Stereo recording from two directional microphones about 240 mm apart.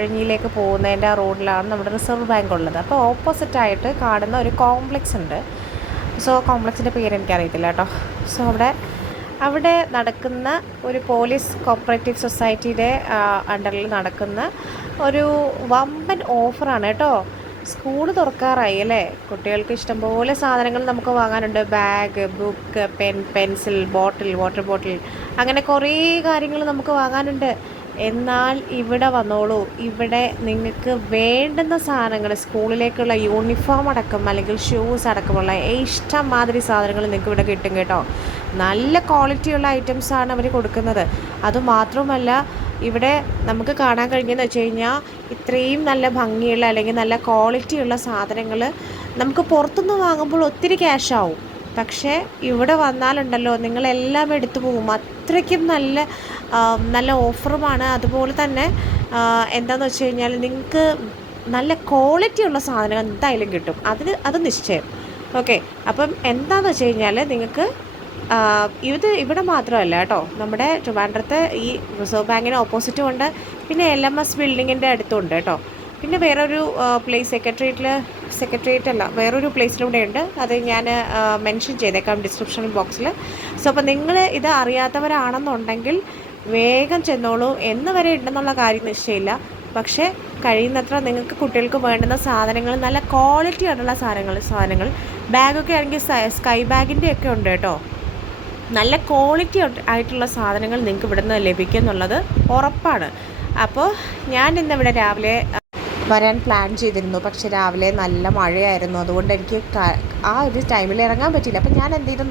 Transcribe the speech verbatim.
കഴിഞ്ഞിലേക്ക് പോകുന്നതിൻ്റെ ആ റോഡിലാണ് നമ്മുടെ റിസർവ് ബാങ്ക് ഉള്ളത്. അപ്പോൾ ഓപ്പോസിറ്റായിട്ട് കാണുന്ന ഒരു കോംപ്ലക്സ് ഉണ്ട്. സോ കോംപ്ലക്സിൻ്റെ പേര് എനിക്കറിയത്തില്ല കേട്ടോ. സോ അവിടെ അവിടെ നടക്കുന്ന ഒരു പോലീസ് കോപ്പറേറ്റീവ് സൊസൈറ്റിയുടെ അണ്ടറിൽ നടക്കുന്ന ഒരു വമ്പൻ ഓഫറാണ് കേട്ടോ. സ്കൂൾ തുറക്കാറായി അല്ലേ, കുട്ടികൾക്ക് ഇഷ്ടംപോലെ സാധനങ്ങൾ നമുക്ക് വാങ്ങാനുണ്ട്. ബാഗ്, ബുക്ക്, പെൻ, പെൻസിൽ, ബോട്ടിൽ, വാട്ടർ ബോട്ടിൽ, അങ്ങനെ കുറേ കാര്യങ്ങൾ നമുക്ക് വാങ്ങാനുണ്ട്. എന്നാൽ ഇവിടെ വന്നോളൂ, ഇവിടെ നിങ്ങൾക്ക് വേണ്ടുന്ന സാധനങ്ങൾ, സ്കൂളിലേക്കുള്ള യൂണിഫോം അടക്കം അല്ലെങ്കിൽ ഷൂസ് അടക്കമുള്ള ഇഷ്ടം മാതിരി സാധനങ്ങൾ നിങ്ങൾക്ക് ഇവിടെ കിട്ടും കേട്ടോ. നല്ല ക്വാളിറ്റിയുള്ള ഐറ്റംസാണ് അവർ കൊടുക്കുന്നത്. അതുമാത്രമല്ല ഇവിടെ നമുക്ക് കാണാൻ കഴിഞ്ഞതെന്ന് വെച്ച് കഴിഞ്ഞാൽ ഇത്രയും നല്ല ഭംഗിയുള്ള അല്ലെങ്കിൽ നല്ല ക്വാളിറ്റിയുള്ള സാധനങ്ങൾ നമുക്ക് പുറത്തുനിന്ന് വാങ്ങുമ്പോൾ ഒത്തിരി ക്യാഷ് ആവും. പക്ഷേ ഇവിടെ വന്നാലുണ്ടല്ലോ നിങ്ങളെല്ലാം എടുത്തു പോകും. അത്രയ്ക്കും നല്ല നല്ല ഓഫറുമാണ്. അതുപോലെ തന്നെ എന്താണെന്ന് വെച്ച് കഴിഞ്ഞാൽ നിങ്ങൾക്ക് നല്ല ക്വാളിറ്റിയുള്ള സാധനങ്ങൾ എന്തായാലും കിട്ടും, അതിന് അത് നിശ്ചയം. ഓക്കെ, അപ്പം എന്താണെന്ന് വെച്ച് കഴിഞ്ഞാൽ നിങ്ങൾക്ക് ഇത് ഇവിടെ മാത്രമല്ല കേട്ടോ, നമ്മുടെ ട്രിവാൻഡ്രത്ത് ഈ റിസർവ് ബാങ്കിന് ഓപ്പോസിറ്റും ഉണ്ട്, പിന്നെ എൽ എം എസ് ബിൽഡിങ്ങിൻ്റെ അടുത്തുണ്ട് കേട്ടോ. പിന്നെ വേറൊരു പ്ലേസ് സെക്രട്ടേറിയറ്റിൽ സെക്രട്ടേറിയറ്റ് അല്ല വേറൊരു പ്ലേസിലൂടെ ഉണ്ട്, അത് ഞാൻ മെൻഷൻ ചെയ്തേക്കാം ഡിസ്ക്രിപ്ഷൻ ബോക്സിൽ. സോ അപ്പോൾ നിങ്ങൾ ഇത് അറിയാത്തവരാണെന്നുണ്ടെങ്കിൽ വേഗം ചെന്നോളൂ. എന്ന് വരെ ഉണ്ടെന്നുള്ള കാര്യം നിശ്ചയമില്ല, പക്ഷേ കഴിയുന്നത്ര നിങ്ങൾക്ക് കുട്ടികൾക്ക് വേണ്ടുന്ന സാധനങ്ങൾ, നല്ല ക്വാളിറ്റി ആയിട്ടുള്ള സാധനങ്ങൾ സാധനങ്ങൾ ബാഗൊക്കെ ആണെങ്കിൽ സ്കൈ ബാഗിൻ്റെ ഒക്കെ ഉണ്ട് കേട്ടോ. നല്ല ക്വാളിറ്റി ആയിട്ടുള്ള സാധനങ്ങൾ നിങ്ങൾക്ക് ഇവിടെ നിന്ന് ലഭിക്കും എന്നുള്ളത് ഉറപ്പാണ്. അപ്പോൾ ഞാൻ ഇന്നിവിടെ രാവിലെ വരാൻ പ്ലാൻ ചെയ്തിരുന്നു, പക്ഷെ രാവിലെ നല്ല മഴയായിരുന്നു, അതുകൊണ്ട് എനിക്ക് ആ ഒരു ടൈമിൽ ഇറങ്ങാൻ പറ്റിയില്ല. അപ്പോൾ ഞാൻ എന്ത് ചെയ്തു,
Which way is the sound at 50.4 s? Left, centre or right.
Centre.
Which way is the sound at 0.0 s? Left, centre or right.
Centre.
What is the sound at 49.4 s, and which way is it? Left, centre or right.
Speech, centre.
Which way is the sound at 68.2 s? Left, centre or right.
Centre.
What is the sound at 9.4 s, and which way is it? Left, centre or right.
A woman's voice, centre.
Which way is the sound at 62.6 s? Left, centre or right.
Centre.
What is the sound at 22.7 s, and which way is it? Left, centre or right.
Speech, centre.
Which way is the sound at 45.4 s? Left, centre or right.
Centre.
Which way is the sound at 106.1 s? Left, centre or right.
Centre.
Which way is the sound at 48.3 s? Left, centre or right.
Centre.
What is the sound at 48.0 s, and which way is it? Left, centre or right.
Speech, centre.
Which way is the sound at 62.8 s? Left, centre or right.
Centre.